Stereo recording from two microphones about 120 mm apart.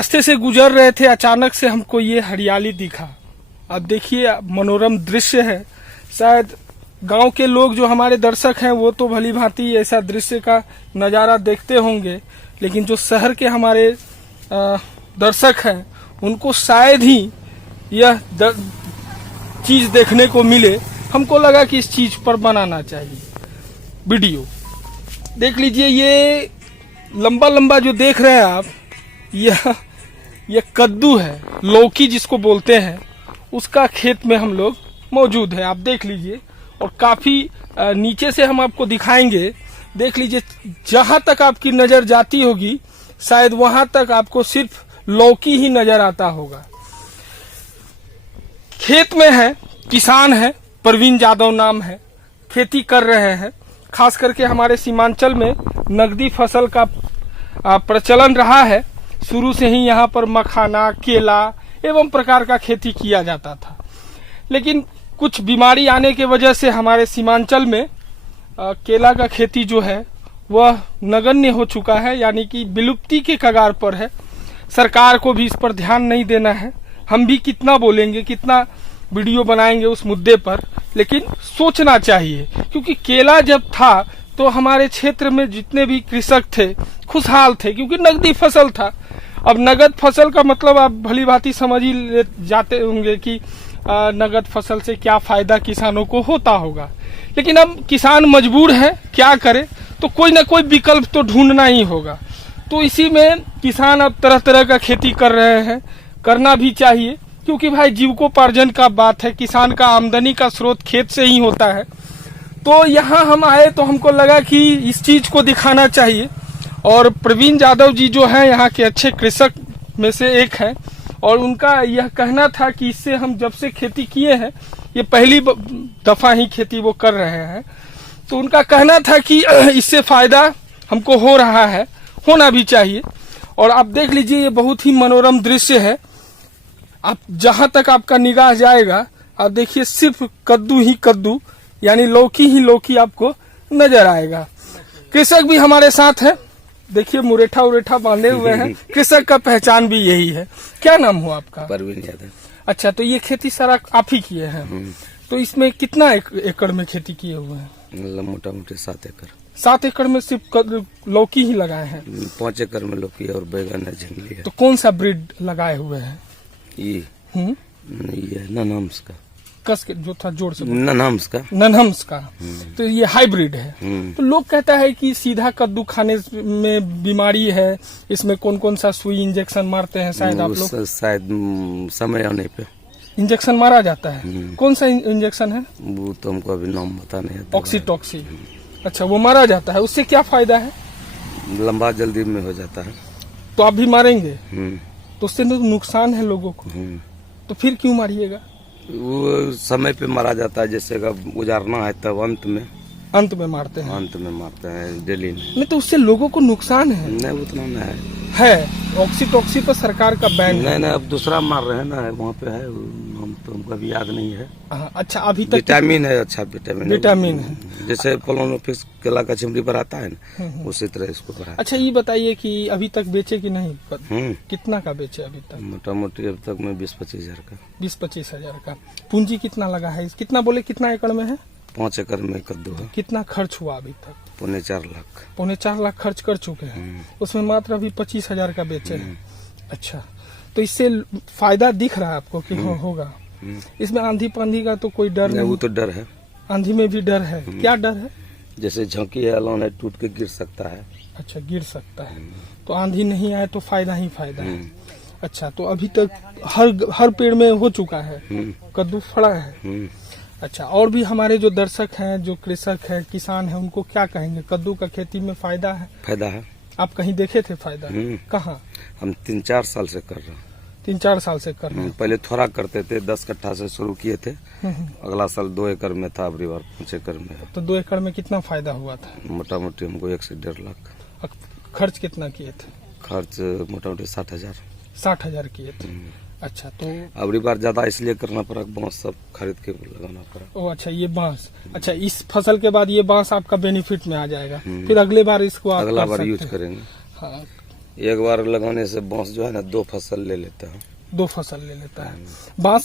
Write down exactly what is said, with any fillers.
रास्ते से गुजर रहे थे, अचानक से हमको ये हरियाली दिखा। अब देखिए मनोरम दृश्य है। शायद गांव के लोग जो हमारे दर्शक हैं वो तो भली भांति ऐसा दृश्य का नज़ारा देखते होंगे, लेकिन जो शहर के हमारे दर्शक हैं उनको शायद ही यह चीज़ देखने को मिले। हमको लगा कि इस चीज़ पर बनाना चाहिए वीडियो। देख लीजिए, ये लंबा लंबा जो देख रहे हैं आप, यह यह कद्दू है, लौकी जिसको बोलते हैं, उसका खेत में हम लोग मौजूद है। आप देख लीजिए, और काफ़ी नीचे से हम आपको दिखाएंगे। देख लीजिए, जहाँ तक आपकी नज़र जाती होगी शायद वहाँ तक आपको सिर्फ लौकी ही नज़र आता होगा। खेत में है, किसान है, प्रवीण यादव नाम है, खेती कर रहे हैं। खास करके हमारे सीमांचल में नगदी फसल का प्रचलन रहा है। शुरू से ही यहाँ पर मखाना, केला एवं प्रकार का खेती किया जाता था, लेकिन कुछ बीमारी आने के वजह से हमारे सीमांचल में केला का खेती जो है वह नगण्य हो चुका है, यानी कि विलुप्ति के कगार पर है। सरकार को भी इस पर ध्यान नहीं देना है। हम भी कितना बोलेंगे, कितना वीडियो बनाएंगे उस मुद्दे पर, लेकिन सोचना चाहिए, क्योंकि केला जब था तो हमारे क्षेत्र में जितने भी कृषक थे खुशहाल थे, क्योंकि नगदी फसल था। अब नगद फसल का मतलब आप भली भांति समझ ही ले जाते होंगे कि आ, नगद फसल से क्या फायदा किसानों को होता होगा, लेकिन अब किसान मजबूर है, क्या करे, तो कोई ना कोई विकल्प तो ढूंढना ही होगा। तो इसी में किसान अब तरह तरह का खेती कर रहे हैं, करना भी चाहिए, क्योंकि भाई जीविकोपार्जन का बात है, किसान का आमदनी का स्रोत खेत से ही होता है। तो यहाँ हम आए तो हमको लगा कि इस चीज को दिखाना चाहिए। और प्रवीण यादव जी जो हैं यहाँ के अच्छे कृषक में से एक हैं, और उनका यह कहना था कि इससे हम जब से खेती किए हैं, ये पहली दफा ही खेती वो कर रहे हैं, तो उनका कहना था कि इससे फायदा हमको हो रहा है, होना भी चाहिए। और आप देख लीजिए, ये बहुत ही मनोरम दृश्य है। आप जहां तक आपका निगाह जाएगा, आप देखिए सिर्फ कद्दू ही कद्दू, यानी लौकी ही लौकी आपको नजर आएगा। कृषक भी हमारे साथ है, देखिए मुरेठा उरेठा बांधे हुए हैं। कृषक का पहचान भी यही है। क्या नाम हुआ आपका? प्रवीण यादव। अच्छा, तो ये खेती सारा आप ही किए हैं? तो इसमें कितना एक, एकड़ में खेती किए हुए हैं? मोटा मोटी सात एकड़। सात एकड़ में सिर्फ लौकी ही लगाए हैं? पाँच एकड़ में लौकी और बैगन है, झिंगली है। तो कौन सा ब्रीड लगाए हुए हैं? ये ये ननहम्स का कस के जो था जोड़ से ननहम्स का ननहम्स का तो ये हाइब्रिड है। तो लोग कहता है कि सीधा कद्दू खाने में बीमारी है, इसमें कौन कौन सा सुई इंजेक्शन मारते हैं? शायद आप लोग शायद समय आने पे इंजेक्शन मारा जाता है। कौन सा इंजेक्शन है वो तो हमको अभी नाम पता नहीं है। ऑक्सीटॉक्सी। अच्छा, वो मारा जाता है, उससे क्या फायदा है? लंबा जल्दी में हो जाता है। तो आप भी मारेंगे? तो उससे नुकसान है लोगों को, तो फिर क्यों मारिएगा? वो समय पे मारा जाता है, जैसे गुजारना है तब अंत में अंत में मारते हैं। अंत में मारते हैं डेली में। नहीं तो उससे लोगों को नुकसान है? नहीं उतना नहीं है। है ऑक्सीटॉक्सी पर सरकार का बैन? नहीं नहीं, अब दूसरा मार रहे हैं ना, वहाँ पे है, हम तो हमको अभी याद नहीं है। आ, अच्छा, अभी तक विटामिन है। अच्छा, विटामिन विटामिन है, जैसे पोलोनोफिक्स केला का चिमड़ी पर आता है ना, उसी तरह इसको पर। अच्छा, ये बताइए कि अभी तक बेचे कि नहीं? कितना का बेचे अभी तक? मोटा मोटी अभी तक में बीस पच्चीस हजार का। बीस पच्चीस हजार का। पूंजी कितना लगा है? कितना बोले, कितना एकड़ में है? पाँच एकड़ में कद्दू है। कितना खर्च हुआ अभी तक? पौने चार लाख। पौने चार लाख खर्च कर चुके हैं, उसमें मात्र अभी पच्चीस हजार का बेचे हैं। अच्छा, तो इससे फायदा दिख रहा है आपको कि हो, होगा? इसमें आंधी पांधी का तो कोई डर नहीं? वो तो डर है, आंधी में भी डर है। क्या डर है? जैसे झोंकी है, अलान है, टूट के गिर सकता है। अच्छा, गिर सकता है, तो आंधी नहीं आए तो फायदा ही फायदा है। अच्छा, तो अभी तक हर हर पेड़ में हो चुका है, कद्दू फड़ा है। अच्छा, और भी हमारे जो दर्शक हैं, जो कृषक हैं, किसान हैं, उनको क्या कहेंगे? कद्दू का खेती में फायदा है? फायदा है। आप कहीं देखे थे फायदा? कहाँ? हम तीन चार साल से कर रहे हैं। तीन चार साल से कर रहे हैं। पहले थोड़ा करते थे, दस कट्ठा से शुरू किए थे। अगला साल दो एकड़ में था, अगली बार पाँच एकड़ में। तो दो एकड़ में कितना फायदा हुआ था? मोटा मोटी हमको एक से डेढ़ लाख। खर्च कितना किए थे? खर्च मोटा मोटी साठ हजार साठ हजार किए थे। अच्छा, तो अगली बार ज्यादा इसलिए करना पड़ा, बांस सब खरीद के लगाना पड़ा। ओ अच्छा, ये बांस। अच्छा, इस फसल के बाद ये बांस आपका बेनिफिट में आ जाएगा, फिर अगले बार इसको आप अगला बार यूज करेंगे। हाँ, एक बार लगाने से बांस जो है ना दो फसल ले लेता है। दो फसल ले लेता है। बांस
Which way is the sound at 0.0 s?
15° left (ahead or behind).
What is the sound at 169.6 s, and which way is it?
Speech, 35° left (ahead or behind).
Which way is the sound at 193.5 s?
35° left (ahead or behind).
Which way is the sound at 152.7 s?
20° left (ahead or behind).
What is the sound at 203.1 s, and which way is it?
Speech, 35° left (ahead or behind).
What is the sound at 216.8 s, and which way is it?
Speech, 30° left (ahead or behind).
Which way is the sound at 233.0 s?
35° left (ahead or behind).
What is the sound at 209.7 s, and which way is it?
Speech, 35° left (ahead or behind).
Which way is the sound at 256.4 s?
40° left (ahead or behind).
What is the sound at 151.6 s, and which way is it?
Speech, 10° right (ahead or behind).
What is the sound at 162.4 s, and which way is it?
Speech, 15° right (ahead or behind).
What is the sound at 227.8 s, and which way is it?
Speech, 40° left (ahead or behind).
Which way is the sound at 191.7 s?
20° right (ahead or behind).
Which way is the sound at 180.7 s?
20° right (ahead or behind).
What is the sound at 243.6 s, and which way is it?
Speech, 30° left (ahead or behind).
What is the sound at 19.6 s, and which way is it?
Speech, 20° left (ahead or behind).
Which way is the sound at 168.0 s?
10° right (ahead or behind).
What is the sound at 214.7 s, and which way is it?
Speech, 35° left (ahead or behind).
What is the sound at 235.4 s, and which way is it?
Speech, 35° left (ahead or behind).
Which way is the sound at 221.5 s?
40° left (ahead or behind).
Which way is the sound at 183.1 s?
35° left (ahead or behind).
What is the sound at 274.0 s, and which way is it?
Speech, 20° right (ahead or behind).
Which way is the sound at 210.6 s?
10° right (ahead or behind).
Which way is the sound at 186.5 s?
5° right (ahead or behind).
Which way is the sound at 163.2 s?
15° right (ahead or behind).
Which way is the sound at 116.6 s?
20° left (ahead or behind).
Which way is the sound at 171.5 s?
30° left (ahead or behind).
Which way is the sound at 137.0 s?
40° left (ahead or behind).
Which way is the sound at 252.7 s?
40° left (ahead or behind).